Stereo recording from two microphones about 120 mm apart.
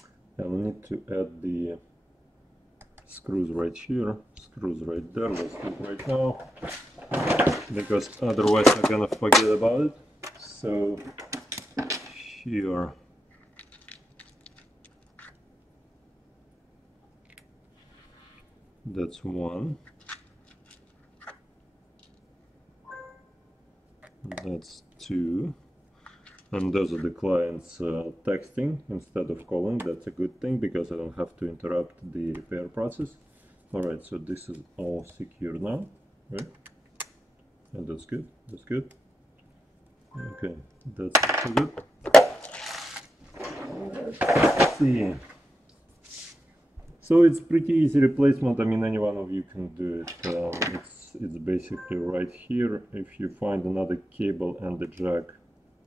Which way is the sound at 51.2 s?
15° right (ahead or behind).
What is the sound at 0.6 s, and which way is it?
Speech, 20° right (ahead or behind).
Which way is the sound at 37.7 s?
15° right (ahead or behind).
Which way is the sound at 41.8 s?
10° left (ahead or behind).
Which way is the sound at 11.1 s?
25° right (ahead or behind).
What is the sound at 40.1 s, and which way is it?
Speech, 10° right (ahead or behind).